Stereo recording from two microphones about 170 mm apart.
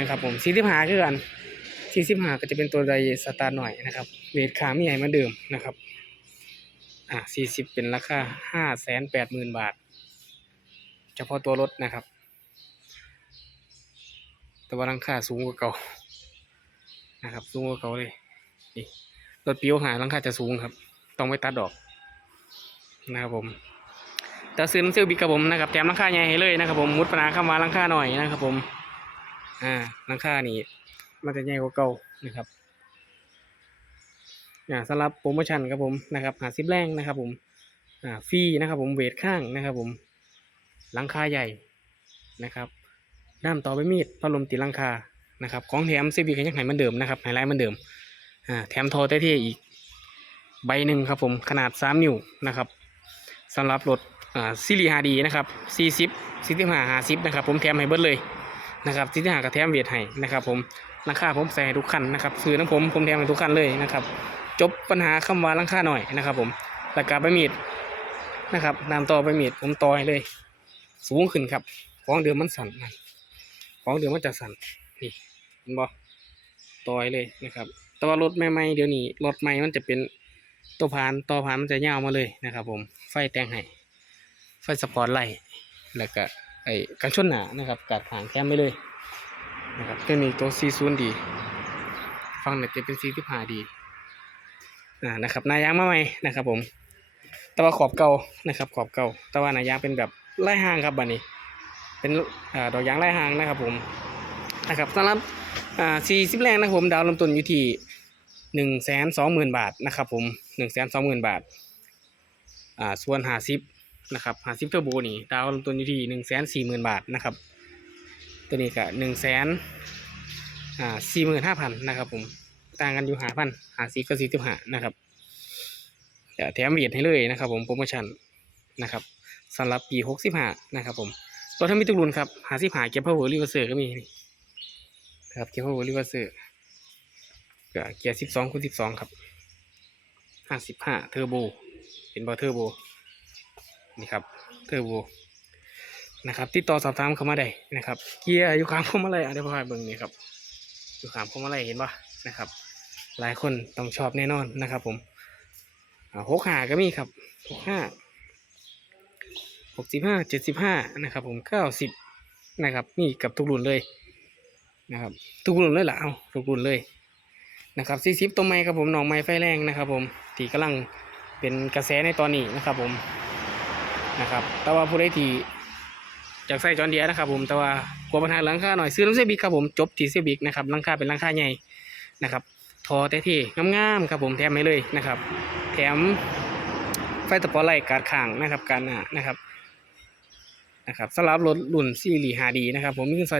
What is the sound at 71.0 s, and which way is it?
Speech, 5° right (ahead or behind).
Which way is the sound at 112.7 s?
5° right (ahead or behind).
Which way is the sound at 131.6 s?
Centre (ahead or behind).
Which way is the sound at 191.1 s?
Centre (ahead or behind).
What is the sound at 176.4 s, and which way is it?
Speech, 5° right (ahead or behind).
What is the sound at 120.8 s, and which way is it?
Speech, 10° right (ahead or behind).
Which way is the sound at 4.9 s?
Centre (ahead or behind).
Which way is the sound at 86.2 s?
20° right (ahead or behind).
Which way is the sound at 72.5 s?
25° right (ahead or behind).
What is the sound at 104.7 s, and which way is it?
Speech, centre (ahead or behind).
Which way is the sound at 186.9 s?
5° right (ahead or behind).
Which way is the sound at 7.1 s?
Centre (ahead or behind).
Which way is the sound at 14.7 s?
Centre (ahead or behind).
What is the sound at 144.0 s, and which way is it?
Speech, 5° right (ahead or behind).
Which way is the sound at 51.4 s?
20° left (ahead or behind).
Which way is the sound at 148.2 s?
15° left (ahead or behind).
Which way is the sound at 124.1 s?
15° right (ahead or behind).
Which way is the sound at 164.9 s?
30° right (ahead or behind).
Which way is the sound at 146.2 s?
5° right (ahead or behind).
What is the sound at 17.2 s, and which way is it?
Speech, 5° left (ahead or behind).